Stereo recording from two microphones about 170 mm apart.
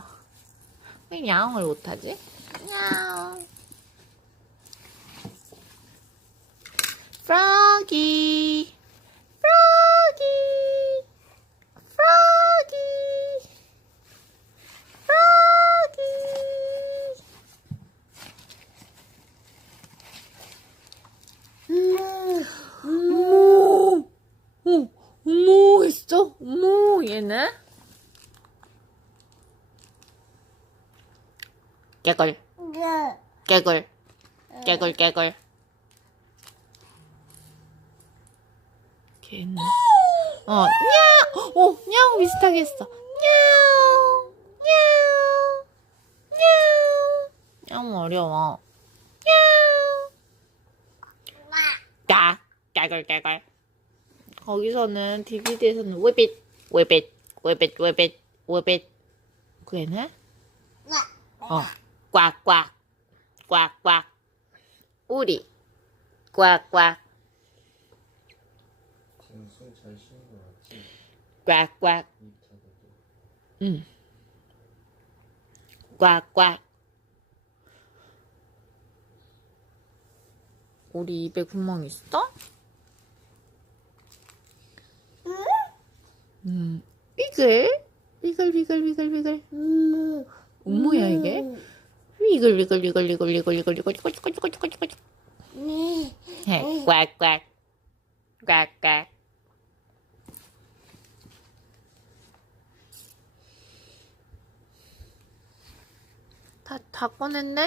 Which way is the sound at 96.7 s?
25° right (ahead or behind).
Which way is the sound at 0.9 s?
35° right (ahead or behind).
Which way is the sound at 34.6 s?
30° right (ahead or behind).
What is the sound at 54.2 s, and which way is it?
Speech, 40° right (ahead or behind).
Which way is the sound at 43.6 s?
55° right (ahead or behind).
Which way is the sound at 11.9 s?
20° right (ahead or behind).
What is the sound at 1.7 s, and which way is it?
Child singing, 25° right (ahead or behind).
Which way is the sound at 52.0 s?
35° right (ahead or behind).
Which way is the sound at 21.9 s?
10° right (ahead or behind).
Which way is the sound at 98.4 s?
20° right (ahead or behind).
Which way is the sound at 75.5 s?
50° right (ahead or behind).